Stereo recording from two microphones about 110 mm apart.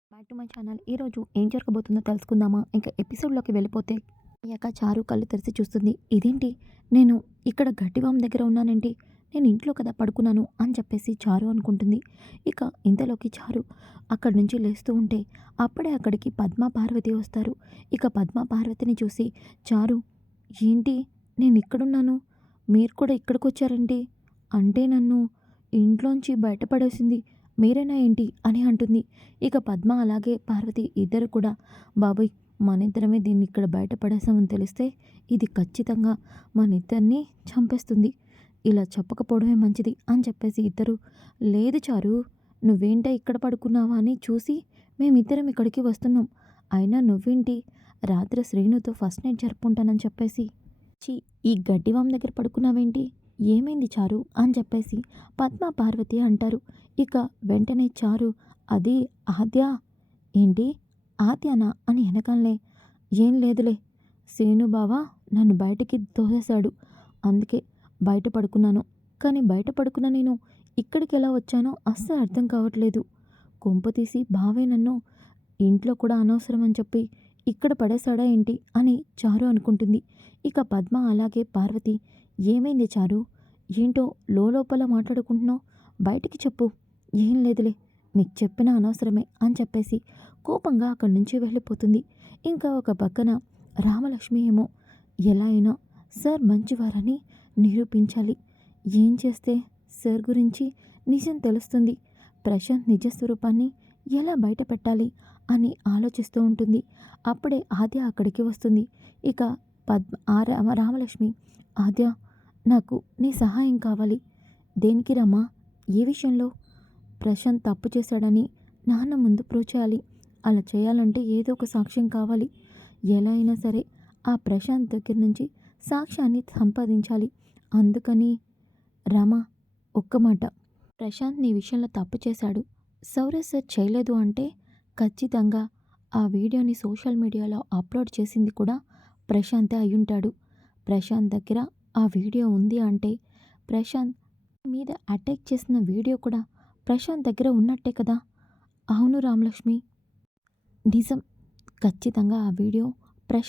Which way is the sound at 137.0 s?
70° right (ahead or behind).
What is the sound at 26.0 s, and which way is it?
Speech, centre (ahead or behind).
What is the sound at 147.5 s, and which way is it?
A woman's voice, 10° left (ahead or behind).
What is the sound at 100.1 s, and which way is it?
A woman's voice, 20° left (ahead or behind).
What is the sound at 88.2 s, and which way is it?
A woman's voice, 20° left (ahead or behind).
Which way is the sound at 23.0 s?
Centre (ahead or behind).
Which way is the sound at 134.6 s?
70° right (ahead or behind).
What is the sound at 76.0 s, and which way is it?
A woman's voice, 25° left (ahead or behind).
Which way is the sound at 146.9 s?
55° right (ahead or behind).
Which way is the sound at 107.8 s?
20° left (ahead or behind).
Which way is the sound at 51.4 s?
20° left (ahead or behind).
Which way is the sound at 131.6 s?
75° right (ahead or behind).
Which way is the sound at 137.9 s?
75° right (ahead or behind).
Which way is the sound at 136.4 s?
70° right (ahead or behind).